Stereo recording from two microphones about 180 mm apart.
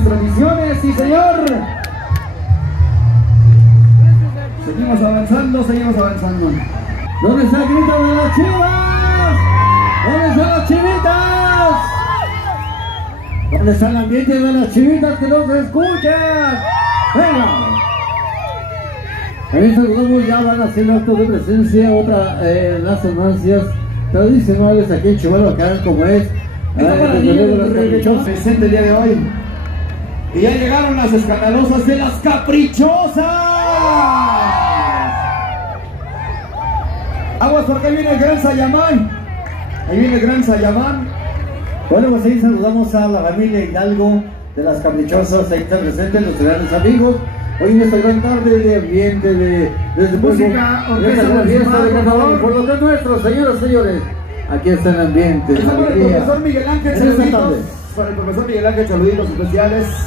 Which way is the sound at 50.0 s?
55° left (ahead or behind).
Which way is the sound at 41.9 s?
50° left (ahead or behind).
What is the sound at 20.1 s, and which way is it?
A man's voice, 55° left (ahead or behind).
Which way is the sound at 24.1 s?
55° left (ahead or behind).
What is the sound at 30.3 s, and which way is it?
A man's voice, 50° left (ahead or behind).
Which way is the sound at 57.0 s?
50° left (ahead or behind).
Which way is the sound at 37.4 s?
50° left (ahead or behind).